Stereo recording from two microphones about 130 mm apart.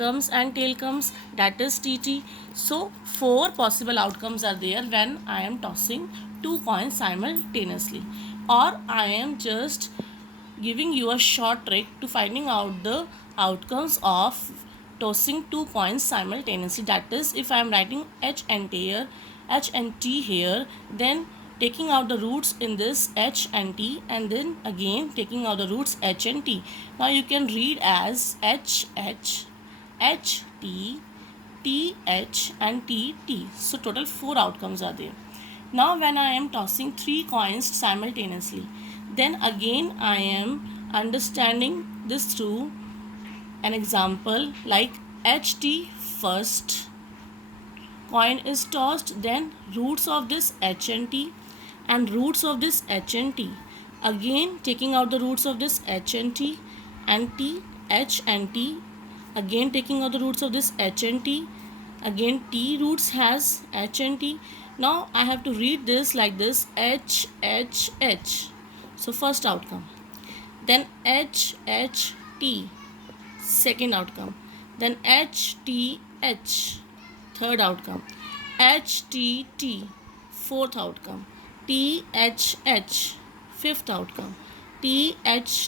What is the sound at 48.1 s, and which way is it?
Speech, 60° right (ahead or behind).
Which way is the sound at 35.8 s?
65° right (ahead or behind).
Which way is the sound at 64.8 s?
65° right (ahead or behind).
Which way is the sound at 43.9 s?
60° right (ahead or behind).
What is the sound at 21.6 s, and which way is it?
A woman's voice, 50° right (ahead or behind).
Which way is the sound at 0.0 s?
40° right (ahead or behind).